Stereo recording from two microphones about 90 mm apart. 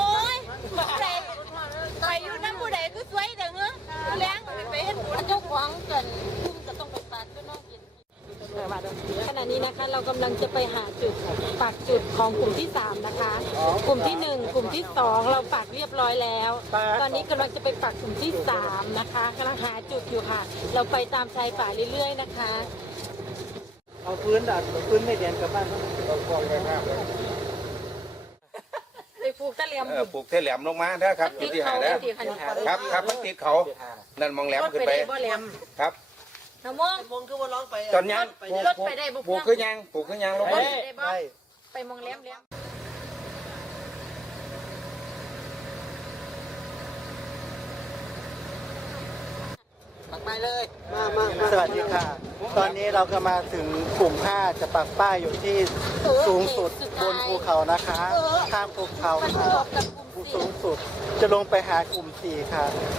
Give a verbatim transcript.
โอ้ยใส่ไปอยู่น้ำผู้ใดก็สวยเด้อเฮ้ยเลี้ยงไปเห็นเจ้าของกันคุ้มก็ต้องไปปาดก็น้องกินขณะนี้นะคะเรากำลังจะไปหาจุดปักจุดของกลุ่มที่สามนะคะกลุ่มที่หนึ่งกลุ่มที่สองเราปักเรียบร้อยแล้วตอนนี้กำลังจะไปปักกลุ่มที่สามนะคะกำลังหาจุดอยู่ค่ะเราไปตามชายป่าเรื่อยๆนะคะเอาพื้นดัดพื้นไม่แดนกับบ้านเราควงกันมากเลยไปปลูกตะเหลี่ยมปลูกตะเหลี่ยมลงมาได้ครับจุดที่หาได้ครับครับมันติดเขานั่นมองแหลมขึ้นไปครับน้ำมองมองคือว่าร้องไปตอนยังรถไปได้บุกปลูกคือยังปลูกคือยังลงไปได้ไปมองแหลมแหลมปักไปเลยมามาสวัสดีค่ะตอนนี้เราก็มาถึงกลุ่มห้าจะปักป้ายอยู่ที่สูงสุดบนภูเขานะคะข้ามภูเขาค่ะสูงสุดจะลงไปหากลุ่มสี่ค่ะ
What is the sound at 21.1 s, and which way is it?
A woman's voice, 70° left (ahead or behind).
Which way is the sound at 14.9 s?
60° left (ahead or behind).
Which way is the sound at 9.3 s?
80° left.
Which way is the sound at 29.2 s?
5° right (ahead or behind).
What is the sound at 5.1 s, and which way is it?
Vehicle, 15° left (ahead or behind).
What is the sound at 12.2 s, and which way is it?
Speech, 65° left (ahead or behind).